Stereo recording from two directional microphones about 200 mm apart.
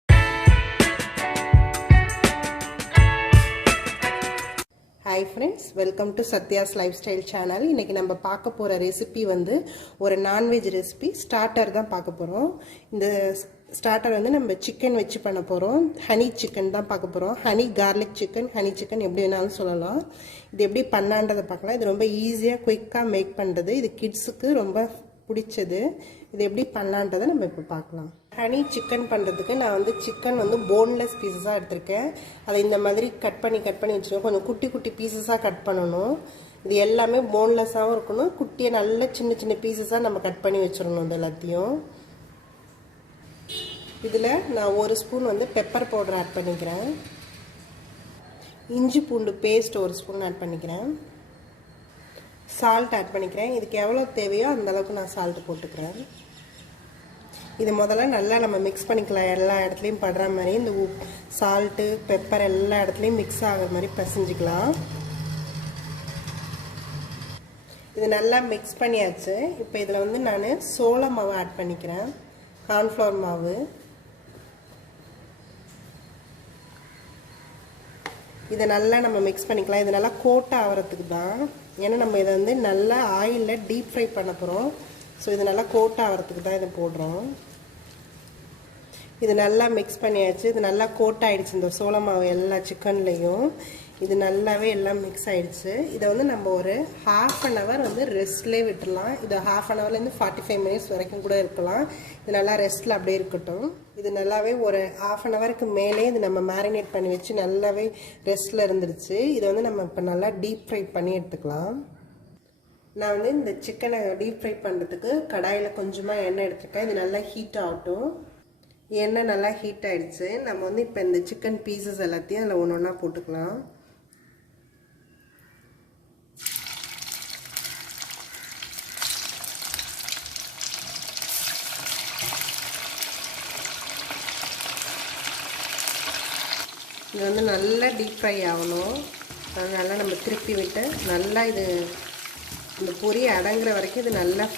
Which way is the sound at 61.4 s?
40° left (ahead or behind).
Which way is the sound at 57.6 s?
40° left (ahead or behind).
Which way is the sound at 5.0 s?
25° left (ahead or behind).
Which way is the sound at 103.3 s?
30° left (ahead or behind).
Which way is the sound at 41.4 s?
25° left (ahead or behind).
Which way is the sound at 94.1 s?
45° left (ahead or behind).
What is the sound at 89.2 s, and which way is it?
A woman's voice, 40° left (ahead or behind).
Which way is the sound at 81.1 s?
45° left (ahead or behind).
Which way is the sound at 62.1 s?
40° left (ahead or behind).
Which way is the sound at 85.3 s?
35° left (ahead or behind).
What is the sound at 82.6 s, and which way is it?
A woman's voice, 40° left (ahead or behind).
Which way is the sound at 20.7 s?
35° left (ahead or behind).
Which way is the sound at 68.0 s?
35° left (ahead or behind).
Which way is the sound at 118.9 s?
40° left (ahead or behind).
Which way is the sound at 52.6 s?
35° left (ahead or behind).